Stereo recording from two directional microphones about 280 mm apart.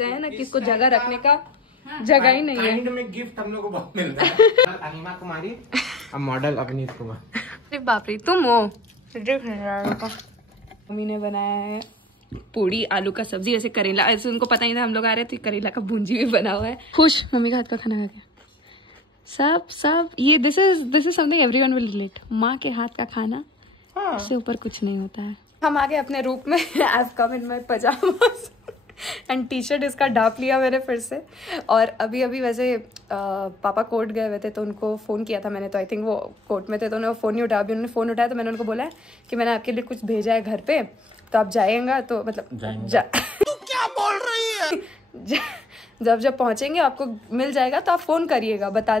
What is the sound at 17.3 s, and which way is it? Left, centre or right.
Speech, centre.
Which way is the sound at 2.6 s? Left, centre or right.
Centre.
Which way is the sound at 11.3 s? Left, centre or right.
Left.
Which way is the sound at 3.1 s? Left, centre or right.
Centre.